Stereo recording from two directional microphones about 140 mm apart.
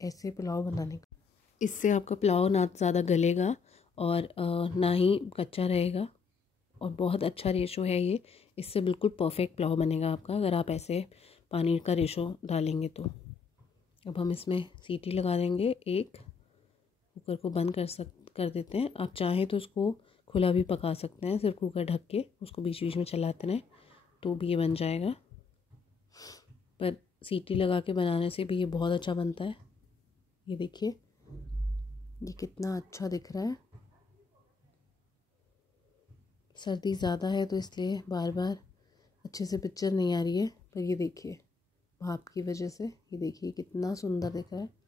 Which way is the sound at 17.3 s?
45° left (ahead or behind).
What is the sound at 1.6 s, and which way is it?
Speech, 65° left (ahead or behind).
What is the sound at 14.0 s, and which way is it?
Speech, 40° left (ahead or behind).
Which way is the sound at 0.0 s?
25° left (ahead or behind).